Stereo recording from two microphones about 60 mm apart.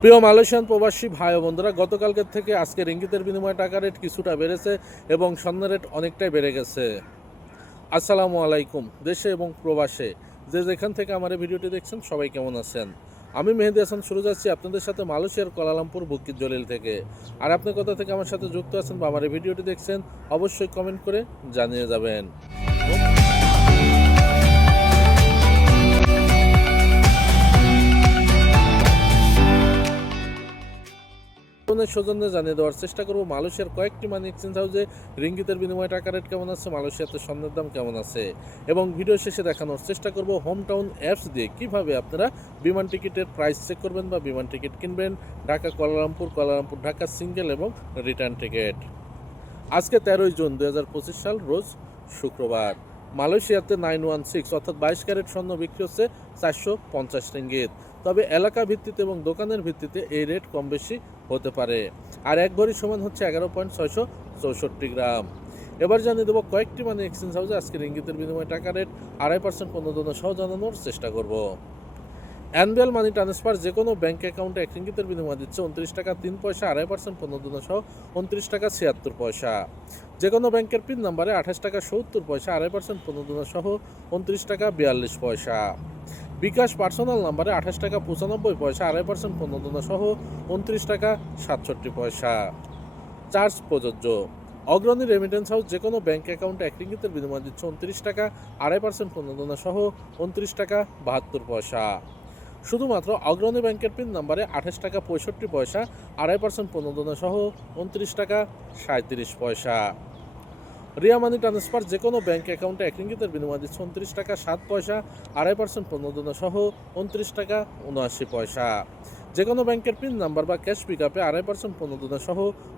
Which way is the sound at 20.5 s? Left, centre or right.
Left.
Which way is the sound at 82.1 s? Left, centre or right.
Left.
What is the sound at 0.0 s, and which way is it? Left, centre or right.
Speech, left.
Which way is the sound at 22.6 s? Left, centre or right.
Centre.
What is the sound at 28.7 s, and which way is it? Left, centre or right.
Music, centre.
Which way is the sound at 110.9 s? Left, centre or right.
Left.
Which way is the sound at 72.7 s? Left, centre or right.
Left.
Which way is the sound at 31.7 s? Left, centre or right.
Left.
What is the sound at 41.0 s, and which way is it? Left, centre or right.
Speech, left.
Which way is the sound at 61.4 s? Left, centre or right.
Left.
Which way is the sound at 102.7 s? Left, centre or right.
Left.